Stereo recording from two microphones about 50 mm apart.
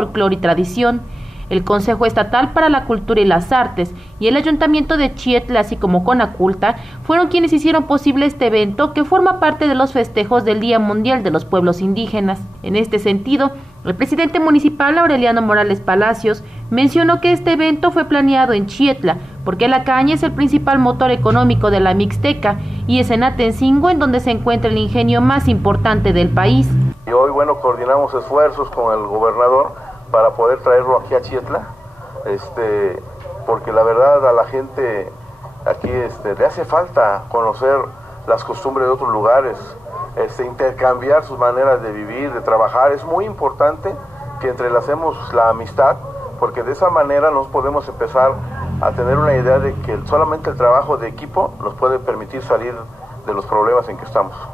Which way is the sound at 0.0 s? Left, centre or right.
Centre.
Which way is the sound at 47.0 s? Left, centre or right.
Left.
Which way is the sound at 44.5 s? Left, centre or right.
Left.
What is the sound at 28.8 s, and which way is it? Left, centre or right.
Speech, left.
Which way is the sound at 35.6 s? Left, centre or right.
Left.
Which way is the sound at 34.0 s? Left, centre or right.
Left.